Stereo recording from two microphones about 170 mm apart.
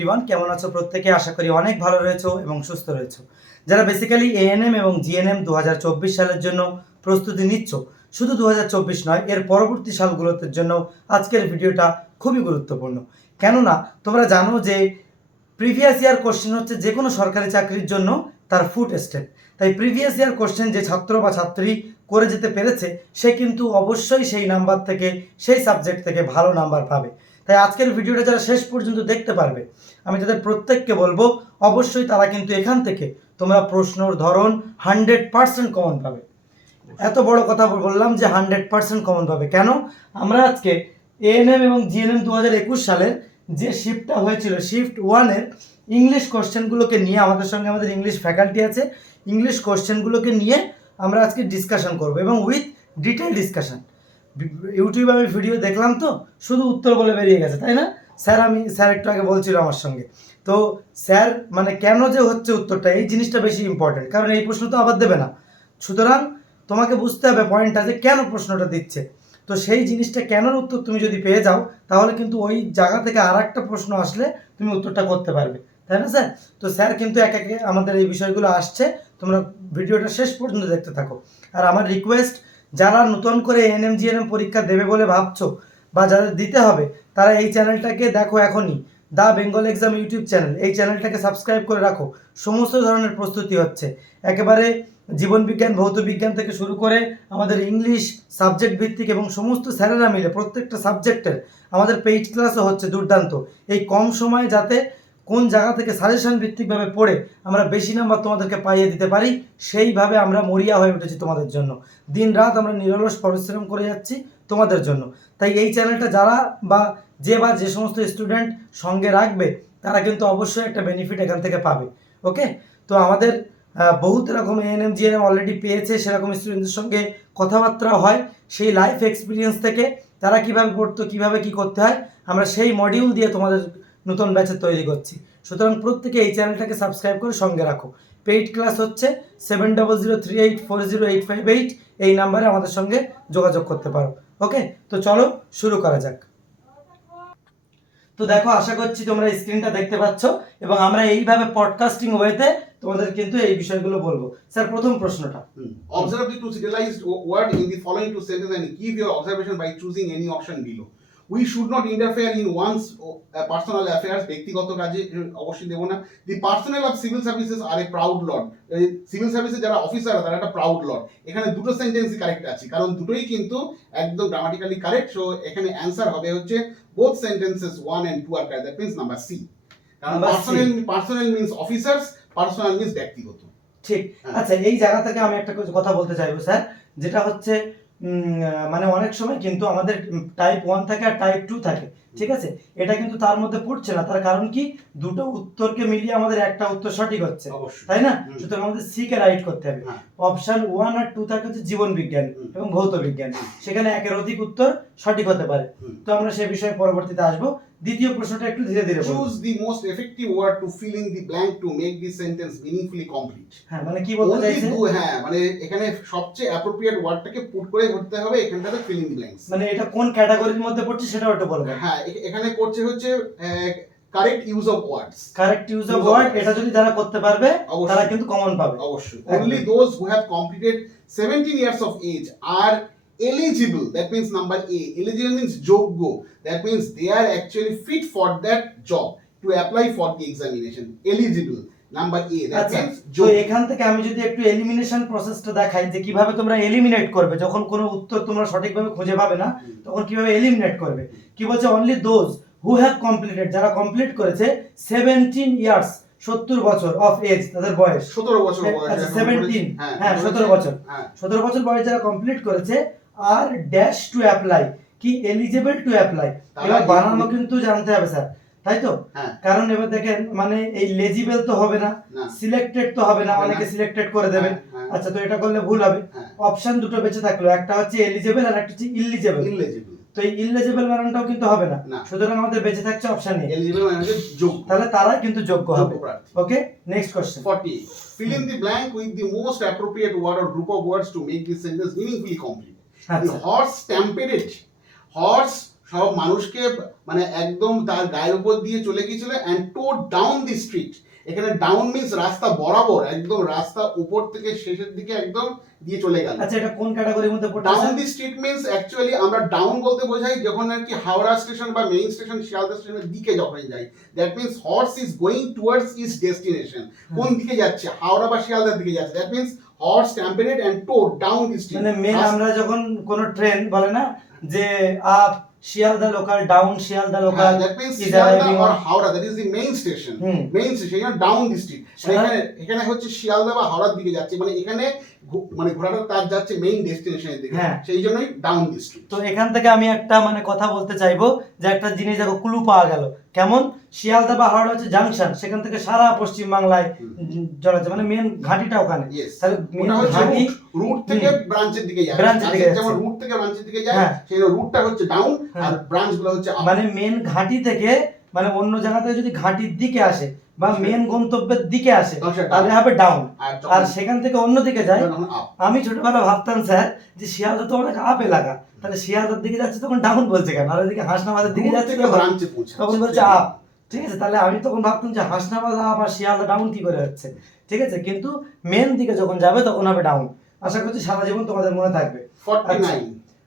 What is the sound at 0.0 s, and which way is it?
Speech, 20° left (ahead or behind).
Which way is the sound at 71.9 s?
15° left (ahead or behind).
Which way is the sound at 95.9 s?
20° left (ahead or behind).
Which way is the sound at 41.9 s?
20° left (ahead or behind).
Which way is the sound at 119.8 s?
20° left (ahead or behind).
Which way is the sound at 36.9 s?
20° left (ahead or behind).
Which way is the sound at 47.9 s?
15° left (ahead or behind).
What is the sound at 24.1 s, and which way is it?
Speech, 20° left (ahead or behind).